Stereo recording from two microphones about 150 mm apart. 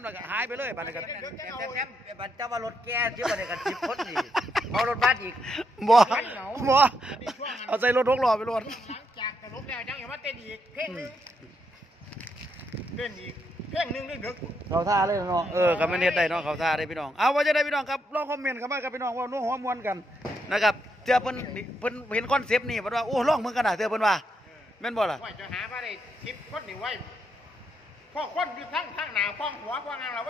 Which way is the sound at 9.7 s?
5° left (ahead or behind).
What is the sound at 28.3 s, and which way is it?
Speech, centre (ahead or behind).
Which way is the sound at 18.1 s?
15° right (ahead or behind).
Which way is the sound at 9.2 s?
30° left (ahead or behind).